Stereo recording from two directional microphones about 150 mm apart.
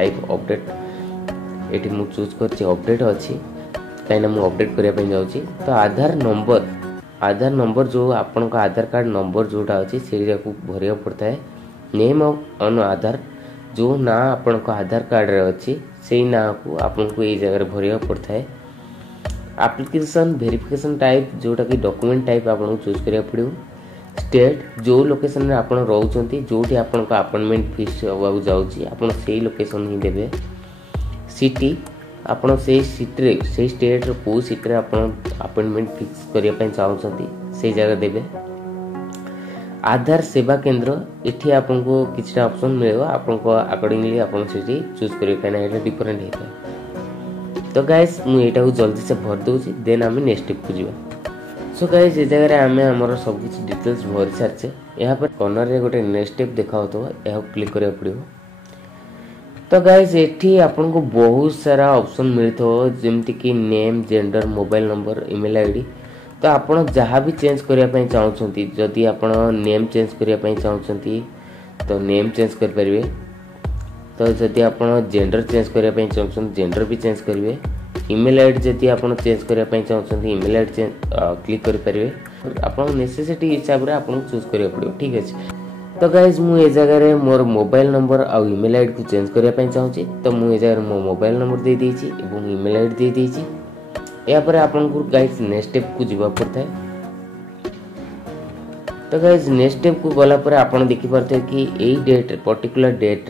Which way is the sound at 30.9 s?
Centre (ahead or behind).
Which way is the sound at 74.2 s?
5° right (ahead or behind).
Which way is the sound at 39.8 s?
10° right (ahead or behind).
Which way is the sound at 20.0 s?
Centre (ahead or behind).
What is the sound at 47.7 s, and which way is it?
Speech, 5° right (ahead or behind).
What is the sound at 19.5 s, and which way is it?
Speech, 10° right (ahead or behind).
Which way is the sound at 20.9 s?
10° right (ahead or behind).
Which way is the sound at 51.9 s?
10° right (ahead or behind).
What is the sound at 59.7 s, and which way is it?
Speech, 15° right (ahead or behind).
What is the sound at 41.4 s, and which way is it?
Speech, 5° right (ahead or behind).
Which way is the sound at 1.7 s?
5° right (ahead or behind).